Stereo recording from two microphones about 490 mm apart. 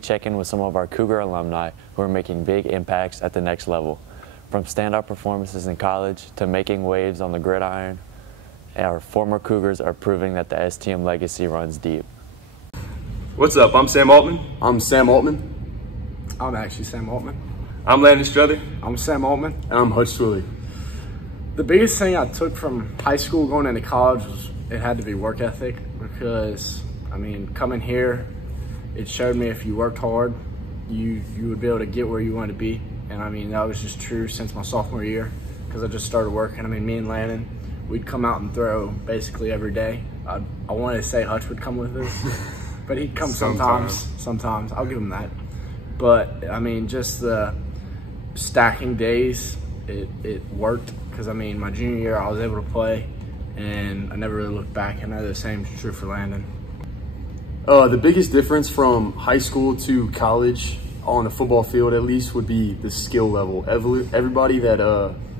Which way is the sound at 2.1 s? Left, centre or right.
Right.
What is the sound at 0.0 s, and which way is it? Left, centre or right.
Speech, right.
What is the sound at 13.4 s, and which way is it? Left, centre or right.
A man's voice, centre.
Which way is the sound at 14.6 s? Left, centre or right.
Centre.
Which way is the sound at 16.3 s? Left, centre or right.
Centre.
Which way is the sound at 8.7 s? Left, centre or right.
Right.